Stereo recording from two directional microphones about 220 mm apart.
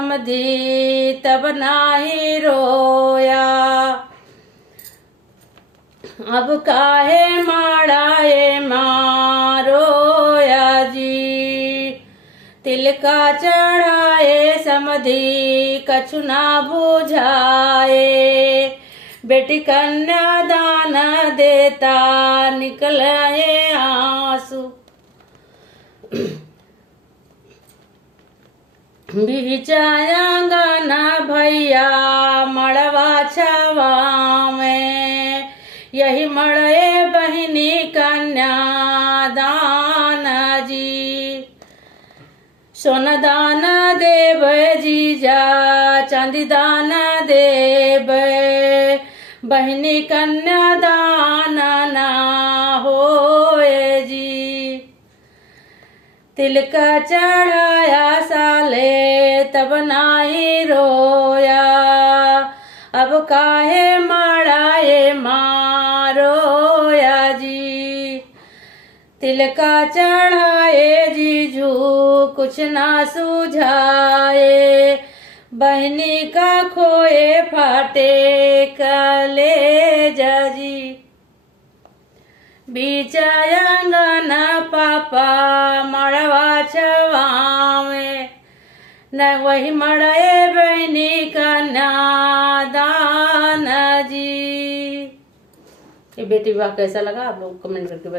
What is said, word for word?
जी तब नाही रोया, अब काहे माड़ाए मारोया जी। तिलका चढ़ाए समधी कछु ना बुझाए, बेटी कन्या दान देता निकले आंसू। बिचायांगन भैया मड़वा छवा में, यही मड़े बहिनी कन्या दान जी। सोना दान देव जीजा चांदी दान देव, बहिनी कन्या दान ना होए जी। तिलका चढ़ाया साले तब नाही रोया, अब काहे माड़ाए मारोया जी। तिलका चढ़ाए जीजू कुछ ना सुझाए, बहनी का खोए फाटे कलेजा जी। बिचायांगन पापा मड़वा छवावे, न वही मड़े बहनी कन्या दान जी। ये बेटी विवाह कैसा लगा आप लोग कमेंट करके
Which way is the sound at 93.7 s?
15° right (ahead or behind).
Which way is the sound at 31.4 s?
15° right (ahead or behind).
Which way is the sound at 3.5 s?
20° right (ahead or behind).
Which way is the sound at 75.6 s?
20° right (ahead or behind).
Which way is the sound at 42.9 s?
15° right (ahead or behind).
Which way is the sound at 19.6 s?
15° right (ahead or behind).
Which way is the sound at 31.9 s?
10° left (ahead or behind).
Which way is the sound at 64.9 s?
15° right (ahead or behind).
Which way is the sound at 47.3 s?
15° right (ahead or behind).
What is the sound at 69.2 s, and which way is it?
Speech, 20° right (ahead or behind).